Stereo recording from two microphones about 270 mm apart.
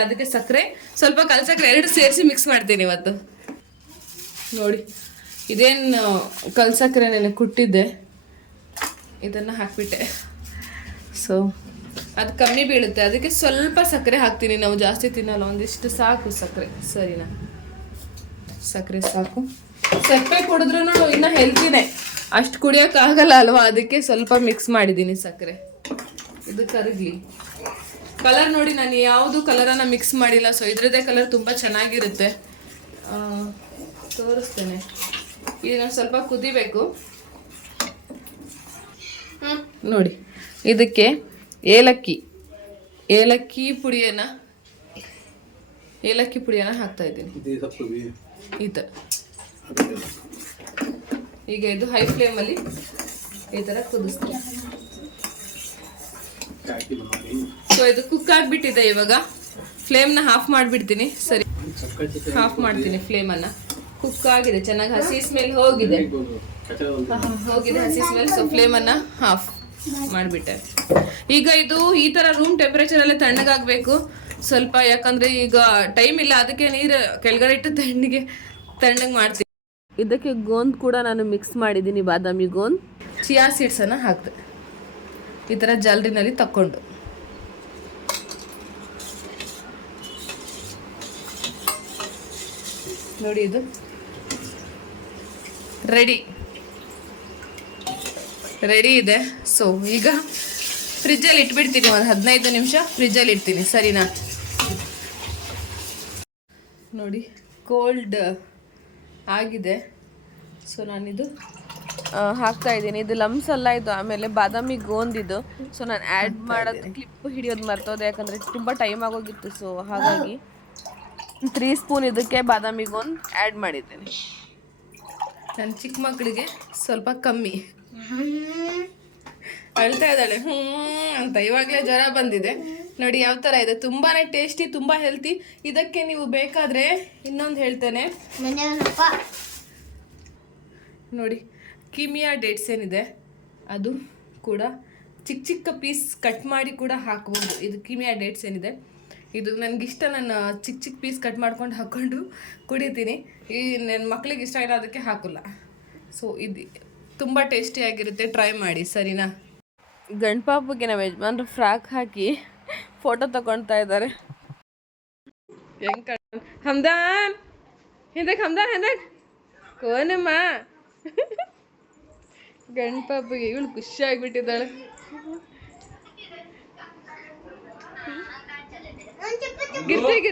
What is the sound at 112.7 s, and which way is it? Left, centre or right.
A woman's voice, centre.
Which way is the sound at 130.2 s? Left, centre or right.
Left.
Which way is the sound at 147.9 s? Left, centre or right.
Left.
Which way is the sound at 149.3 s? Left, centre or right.
Left.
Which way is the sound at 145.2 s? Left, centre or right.
Left.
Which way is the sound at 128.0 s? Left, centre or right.
Centre.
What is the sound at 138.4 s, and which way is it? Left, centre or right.
Speech, centre.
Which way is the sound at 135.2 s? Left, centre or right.
Left.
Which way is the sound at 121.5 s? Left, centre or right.
Centre.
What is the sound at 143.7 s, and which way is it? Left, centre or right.
A woman's voice, left.